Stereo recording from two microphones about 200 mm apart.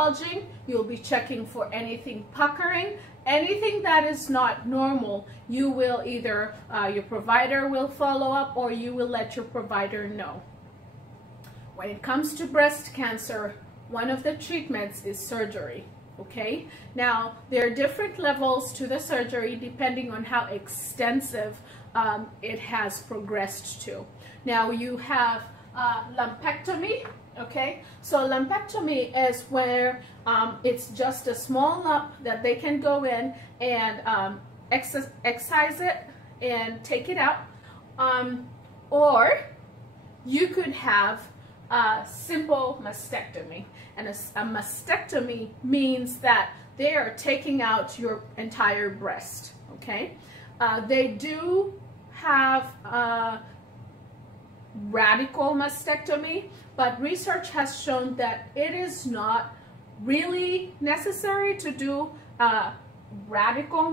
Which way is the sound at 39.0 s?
20° left (ahead or behind).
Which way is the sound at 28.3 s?
20° left (ahead or behind).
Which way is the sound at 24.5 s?
10° left (ahead or behind).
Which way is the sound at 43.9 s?
15° left (ahead or behind).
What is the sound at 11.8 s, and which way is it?
A woman's voice, 10° left (ahead or behind).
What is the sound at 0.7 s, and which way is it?
A woman's voice, 15° left (ahead or behind).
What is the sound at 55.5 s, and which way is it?
A woman's voice, 15° left (ahead or behind).